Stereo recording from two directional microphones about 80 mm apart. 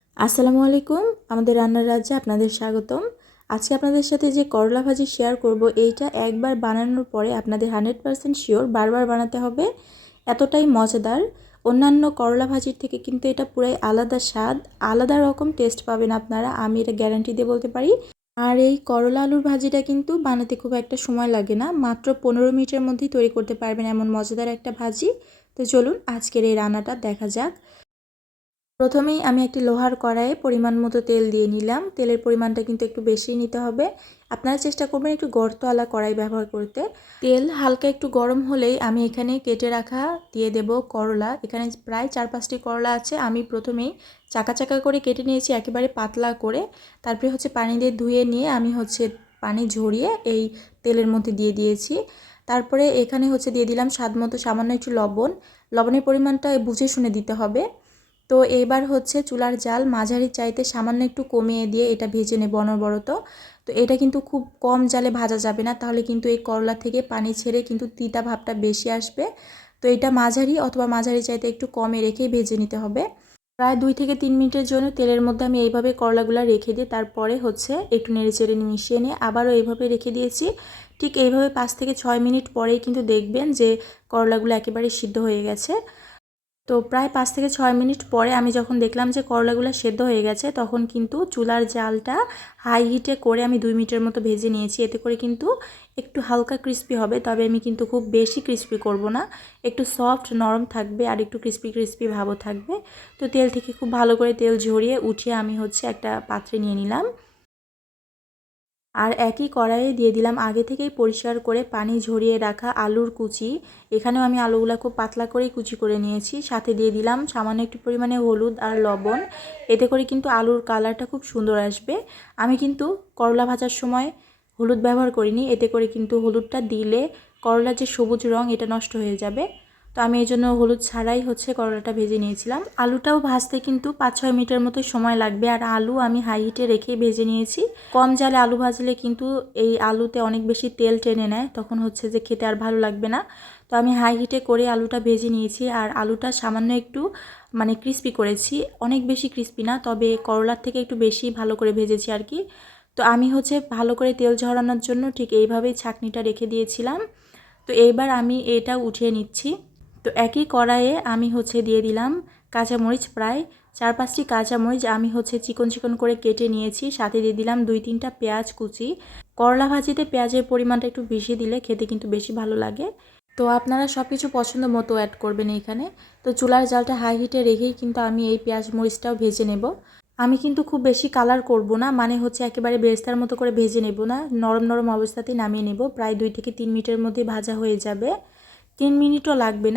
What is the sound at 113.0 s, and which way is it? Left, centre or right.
A woman's voice, left.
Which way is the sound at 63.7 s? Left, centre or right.
Left.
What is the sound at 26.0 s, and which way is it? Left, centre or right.
A woman's voice, left.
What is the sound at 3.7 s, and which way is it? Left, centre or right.
A woman's voice, left.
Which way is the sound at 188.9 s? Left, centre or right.
Left.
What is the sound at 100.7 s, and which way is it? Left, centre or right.
A woman's voice, left.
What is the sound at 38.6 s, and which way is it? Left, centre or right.
A woman's voice, left.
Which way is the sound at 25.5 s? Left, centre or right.
Left.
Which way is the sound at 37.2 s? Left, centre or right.
Left.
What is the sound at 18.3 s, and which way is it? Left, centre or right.
A woman's voice, left.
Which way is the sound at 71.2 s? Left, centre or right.
Left.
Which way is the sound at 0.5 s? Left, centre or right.
Left.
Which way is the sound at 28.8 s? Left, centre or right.
Left.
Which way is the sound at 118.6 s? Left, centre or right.
Left.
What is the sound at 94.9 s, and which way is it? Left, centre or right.
A woman's voice, left.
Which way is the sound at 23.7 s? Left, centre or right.
Left.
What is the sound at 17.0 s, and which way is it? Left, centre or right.
Speech, left.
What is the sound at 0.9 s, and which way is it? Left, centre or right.
A woman's voice, left.